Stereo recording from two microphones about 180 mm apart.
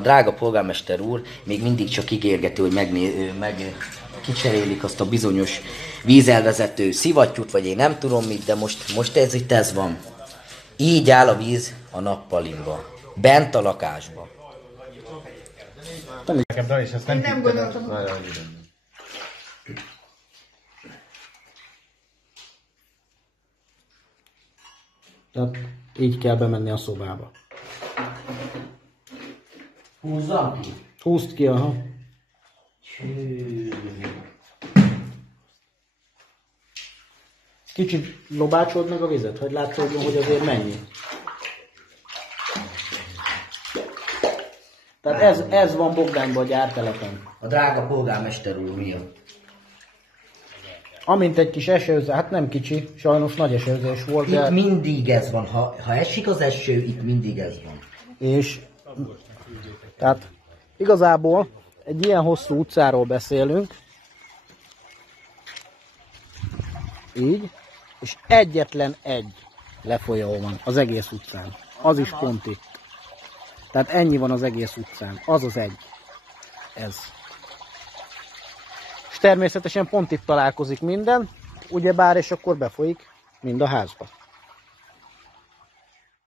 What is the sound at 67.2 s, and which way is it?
Speech, 20° left (ahead or behind).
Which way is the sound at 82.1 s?
Centre (ahead or behind).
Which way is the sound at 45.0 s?
5° left (ahead or behind).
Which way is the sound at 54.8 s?
70° right (ahead or behind).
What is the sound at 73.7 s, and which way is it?
Speech, 15° left (ahead or behind).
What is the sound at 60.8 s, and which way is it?
A man's voice, centre (ahead or behind).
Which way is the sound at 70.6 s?
10° left (ahead or behind).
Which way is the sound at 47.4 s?
55° right (ahead or behind).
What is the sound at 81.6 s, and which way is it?
Speech, 15° right (ahead or behind).